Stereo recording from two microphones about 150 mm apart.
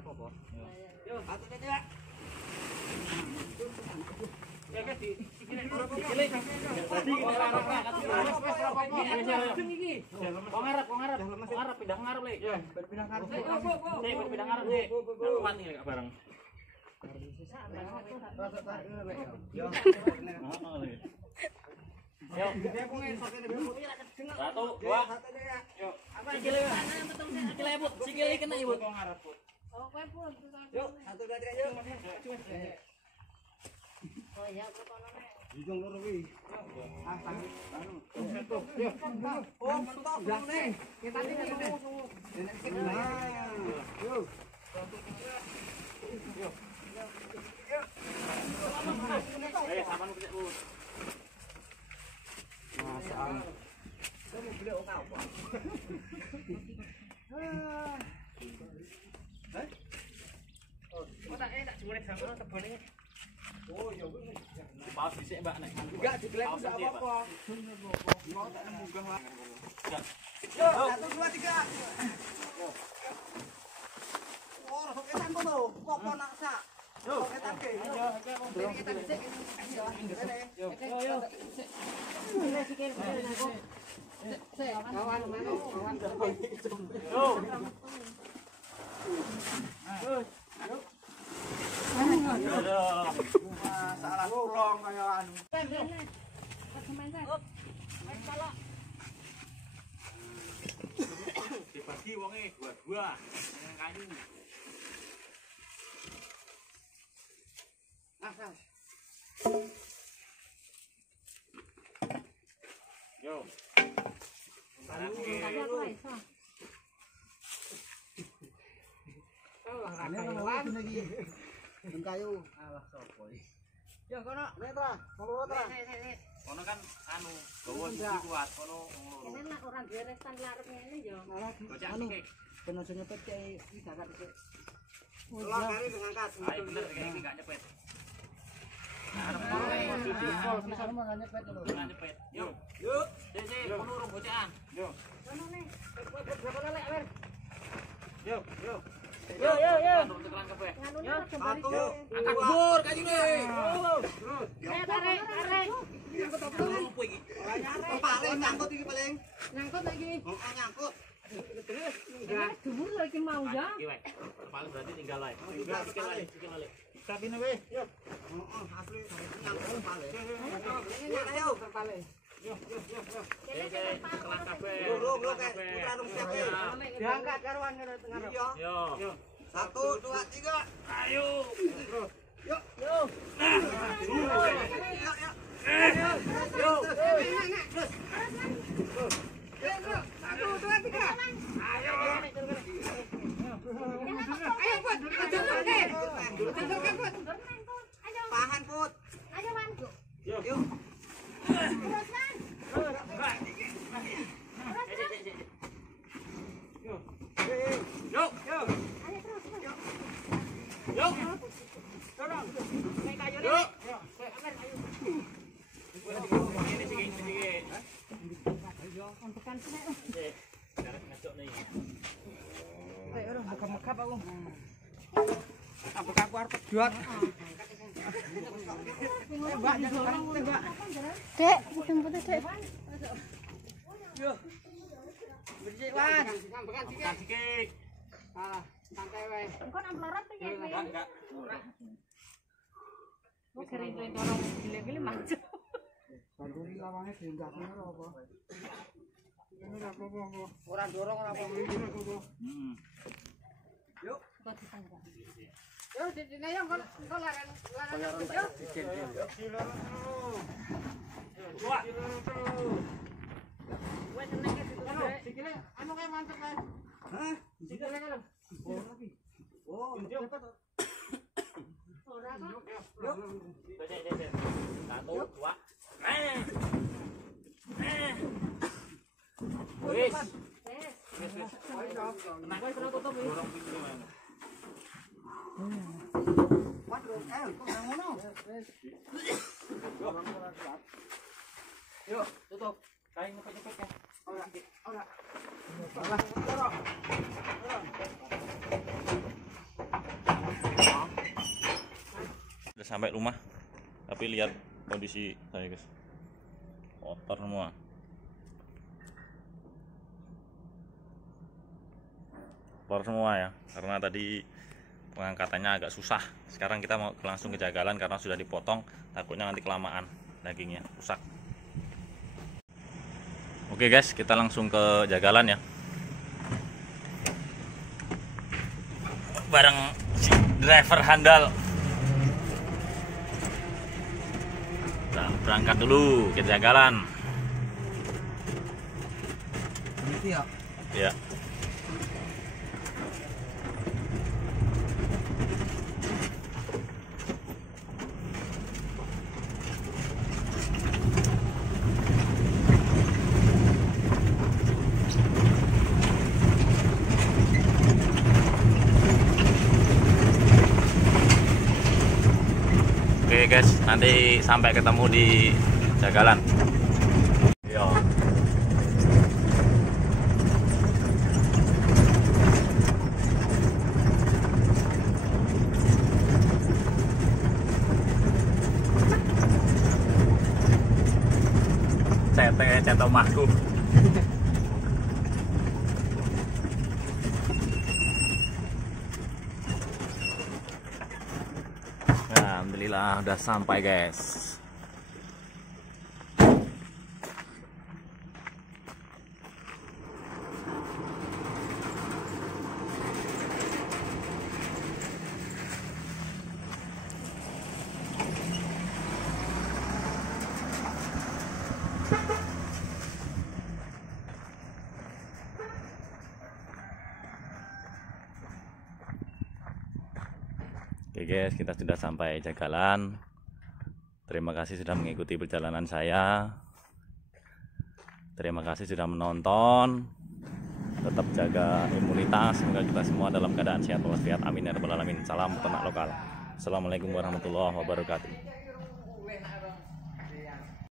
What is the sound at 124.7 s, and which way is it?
Speech, 25° left (ahead or behind).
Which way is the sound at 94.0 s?
10° right (ahead or behind).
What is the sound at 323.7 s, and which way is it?
Speech, 15° left (ahead or behind).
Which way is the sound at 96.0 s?
45° left (ahead or behind).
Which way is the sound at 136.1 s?
10° left (ahead or behind).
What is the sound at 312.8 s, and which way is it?
Speech, 10° left (ahead or behind).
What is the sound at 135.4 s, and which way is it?
Speech, 15° left (ahead or behind).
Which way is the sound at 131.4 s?
20° left (ahead or behind).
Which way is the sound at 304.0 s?
5° right (ahead or behind).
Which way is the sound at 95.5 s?
45° left (ahead or behind).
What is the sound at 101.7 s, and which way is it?
Speech, 20° left (ahead or behind).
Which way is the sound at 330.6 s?
20° left (ahead or behind).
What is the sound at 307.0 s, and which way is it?
Speech, 30° right (ahead or behind).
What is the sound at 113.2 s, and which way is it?
Stir, centre (ahead or behind).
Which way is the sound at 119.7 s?
15° left (ahead or behind).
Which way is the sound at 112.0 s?
50° left (ahead or behind).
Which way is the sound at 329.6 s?
5° left (ahead or behind).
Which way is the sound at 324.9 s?
5° left (ahead or behind).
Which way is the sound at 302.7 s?
5° left (ahead or behind).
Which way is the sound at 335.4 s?
15° left (ahead or behind).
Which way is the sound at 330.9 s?
5° left (ahead or behind).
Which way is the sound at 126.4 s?
20° left (ahead or behind).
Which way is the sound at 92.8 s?
5° left (ahead or behind).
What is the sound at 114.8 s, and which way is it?
Speech, 20° left (ahead or behind).